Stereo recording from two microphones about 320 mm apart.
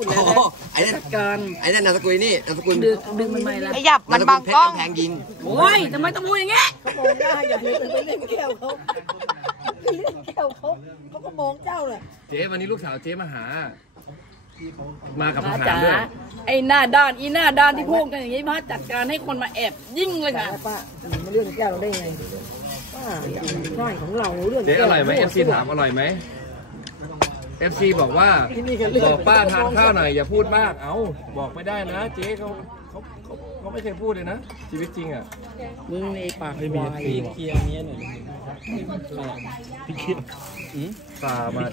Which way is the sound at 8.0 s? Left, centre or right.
Centre.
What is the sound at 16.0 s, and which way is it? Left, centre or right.
Speech, centre.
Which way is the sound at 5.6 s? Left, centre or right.
Centre.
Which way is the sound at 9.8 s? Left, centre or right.
Centre.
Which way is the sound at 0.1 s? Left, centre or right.
Right.